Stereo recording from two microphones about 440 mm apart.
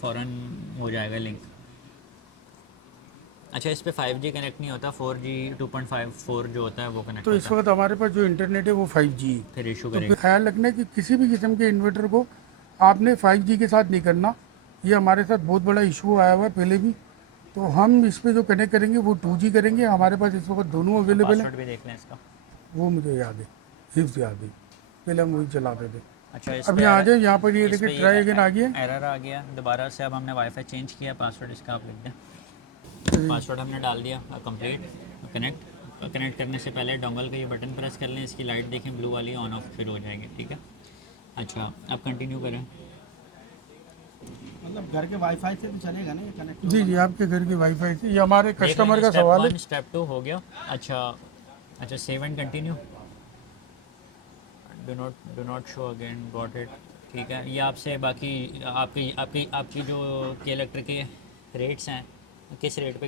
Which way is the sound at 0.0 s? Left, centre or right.
Left.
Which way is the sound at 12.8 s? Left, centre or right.
Right.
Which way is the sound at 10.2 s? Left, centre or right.
Right.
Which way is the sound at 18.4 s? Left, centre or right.
Right.